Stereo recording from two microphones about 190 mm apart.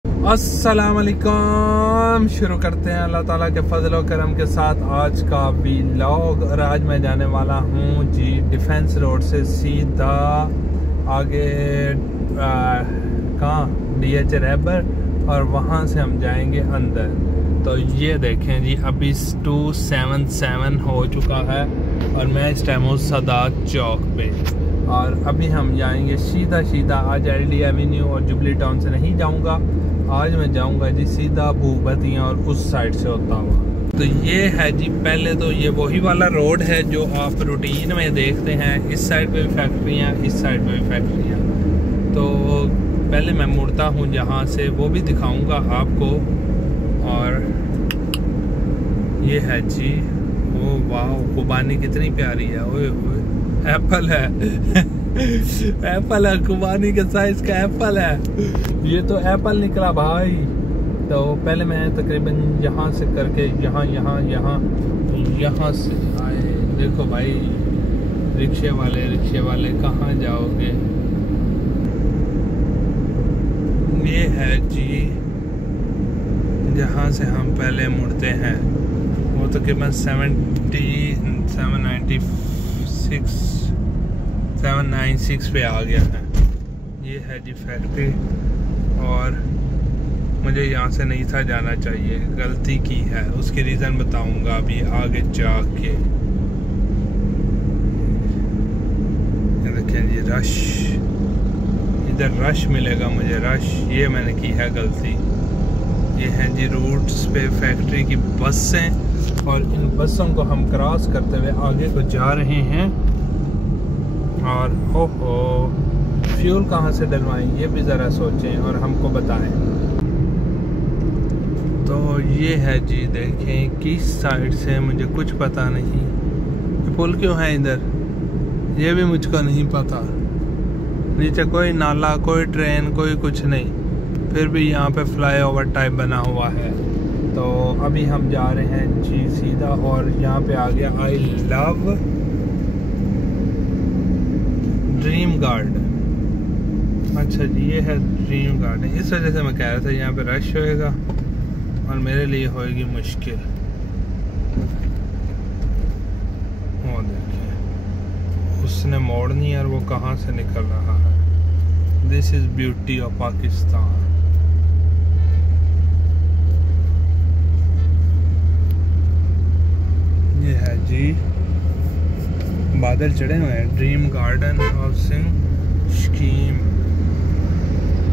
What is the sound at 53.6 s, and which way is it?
A man's voice, 30° left (ahead or behind).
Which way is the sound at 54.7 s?
10° left (ahead or behind).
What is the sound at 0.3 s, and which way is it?
Speech, 15° left (ahead or behind).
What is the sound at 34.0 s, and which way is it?
Speech, centre (ahead or behind).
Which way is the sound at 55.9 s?
5° left (ahead or behind).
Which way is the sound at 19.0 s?
5° right (ahead or behind).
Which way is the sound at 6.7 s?
15° left (ahead or behind).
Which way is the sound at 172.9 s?
5° left (ahead or behind).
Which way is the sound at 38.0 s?
Centre (ahead or behind).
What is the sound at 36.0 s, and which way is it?
Speech, 45° right (ahead or behind).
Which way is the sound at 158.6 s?
Centre (ahead or behind).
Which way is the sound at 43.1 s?
Centre (ahead or behind).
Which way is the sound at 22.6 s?
Centre (ahead or behind).